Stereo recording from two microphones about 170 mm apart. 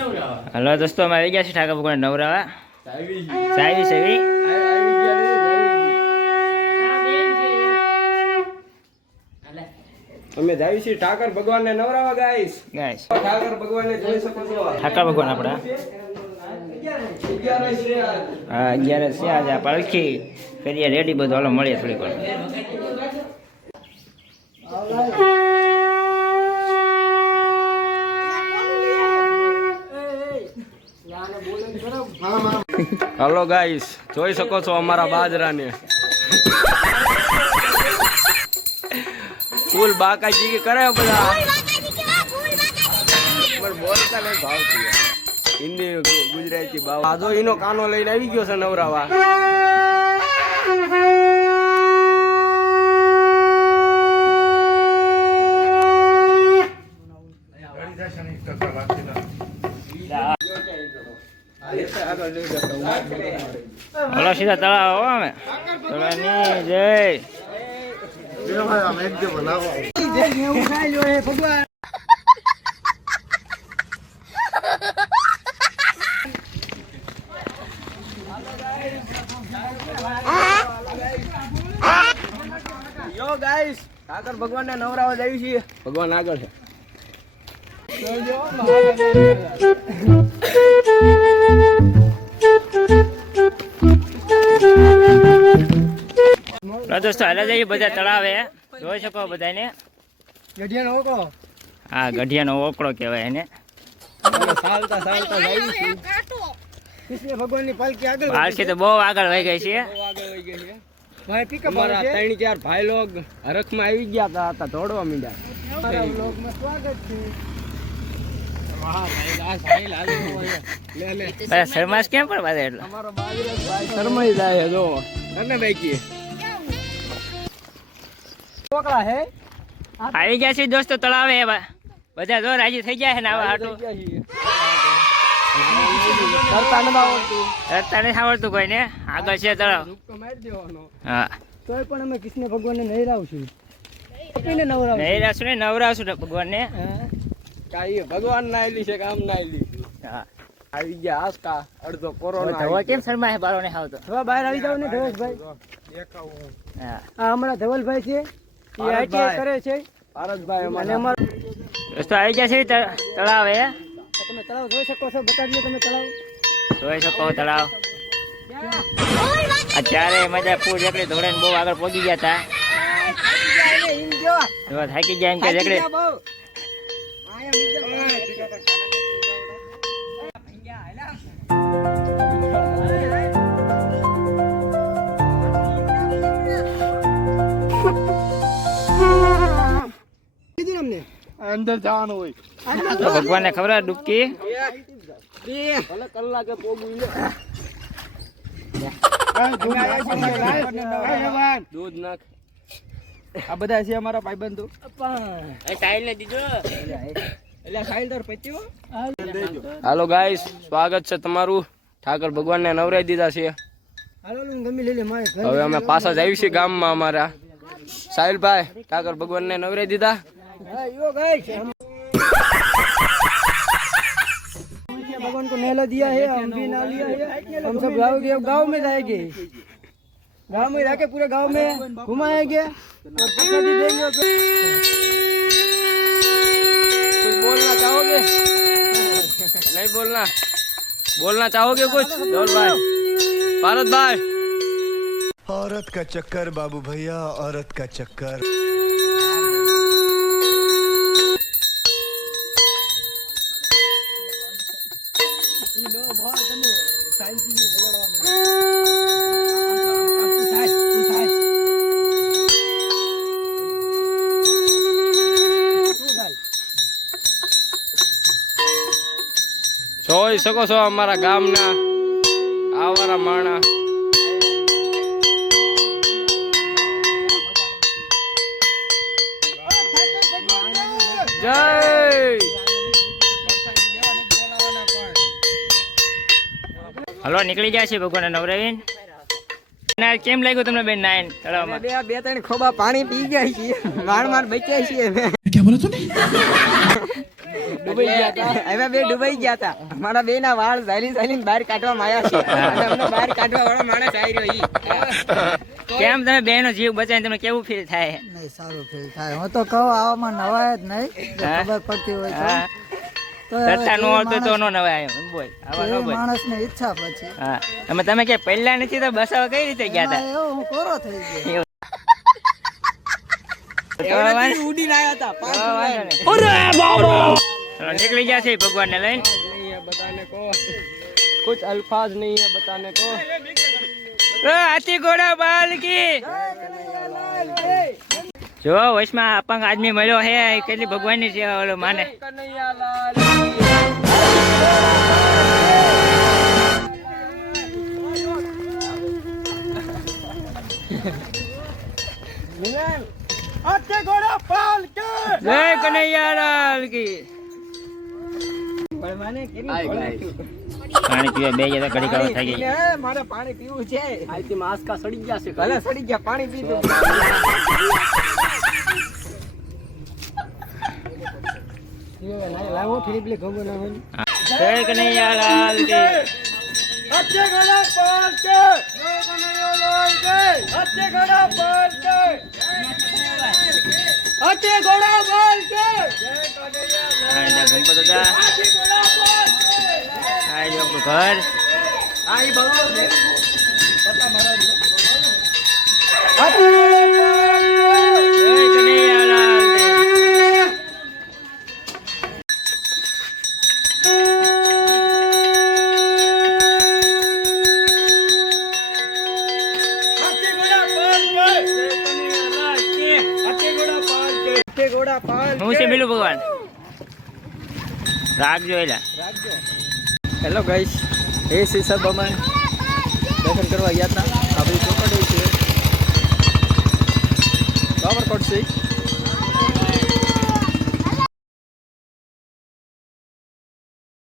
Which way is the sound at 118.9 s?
45° right (ahead or behind).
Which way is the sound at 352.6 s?
25° right (ahead or behind).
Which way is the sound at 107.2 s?
50° right (ahead or behind).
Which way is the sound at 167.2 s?
Centre (ahead or behind).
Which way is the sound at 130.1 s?
10° right (ahead or behind).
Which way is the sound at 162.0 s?
10° right (ahead or behind).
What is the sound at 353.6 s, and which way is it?
Clip-clop, 15° right (ahead or behind).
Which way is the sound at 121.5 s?
Centre (ahead or behind).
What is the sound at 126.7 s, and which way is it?
Music, centre (ahead or behind).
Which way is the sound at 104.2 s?
Centre (ahead or behind).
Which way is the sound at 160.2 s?
15° left (ahead or behind).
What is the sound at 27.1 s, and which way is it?
Shofar, 15° right (ahead or behind).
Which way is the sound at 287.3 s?
Centre (ahead or behind).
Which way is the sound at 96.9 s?
Centre (ahead or behind).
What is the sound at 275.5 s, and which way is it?
Music, 35° right (ahead or behind).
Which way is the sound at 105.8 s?
75° right (ahead or behind).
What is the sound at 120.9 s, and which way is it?
Speech, 65° right (ahead or behind).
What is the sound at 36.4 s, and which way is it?
Snicker, centre (ahead or behind).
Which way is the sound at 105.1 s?
50° right (ahead or behind).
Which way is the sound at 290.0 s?
Centre (ahead or behind).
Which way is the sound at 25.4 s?
15° right (ahead or behind).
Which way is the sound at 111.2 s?
60° right (ahead or behind).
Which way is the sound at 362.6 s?
30° left (ahead or behind).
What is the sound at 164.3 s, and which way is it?
Speech, 35° left (ahead or behind).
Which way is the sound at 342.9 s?
Centre (ahead or behind).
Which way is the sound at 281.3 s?
15° left (ahead or behind).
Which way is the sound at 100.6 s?
80° right.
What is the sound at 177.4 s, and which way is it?
Cowbell, 90° right.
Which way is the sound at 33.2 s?
Centre (ahead or behind).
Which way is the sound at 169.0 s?
Centre (ahead or behind).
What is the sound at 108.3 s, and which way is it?
Speech, centre (ahead or behind).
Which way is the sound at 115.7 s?
65° right (ahead or behind).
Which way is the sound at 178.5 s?
60° right (ahead or behind).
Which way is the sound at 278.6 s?
45° right (ahead or behind).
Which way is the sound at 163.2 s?
25° right (ahead or behind).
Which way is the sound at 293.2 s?
10° left (ahead or behind).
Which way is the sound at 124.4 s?
30° right (ahead or behind).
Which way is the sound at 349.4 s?
15° left (ahead or behind).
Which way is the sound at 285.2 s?
35° right (ahead or behind).